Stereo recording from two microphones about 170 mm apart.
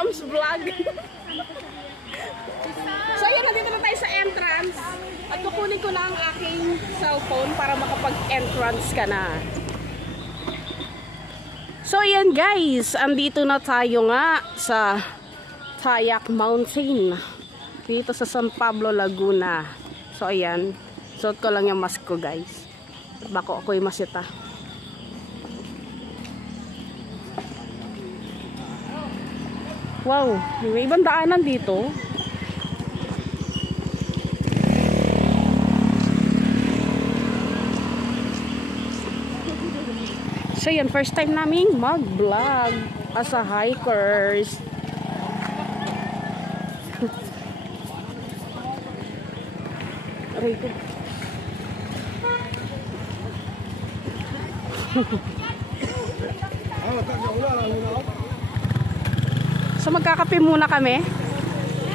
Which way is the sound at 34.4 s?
45° right (ahead or behind).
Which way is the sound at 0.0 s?
5° left (ahead or behind).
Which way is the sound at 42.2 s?
25° left (ahead or behind).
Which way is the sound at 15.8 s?
20° left (ahead or behind).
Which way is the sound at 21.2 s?
20° left (ahead or behind).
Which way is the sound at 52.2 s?
90° right.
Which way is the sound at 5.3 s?
25° right (ahead or behind).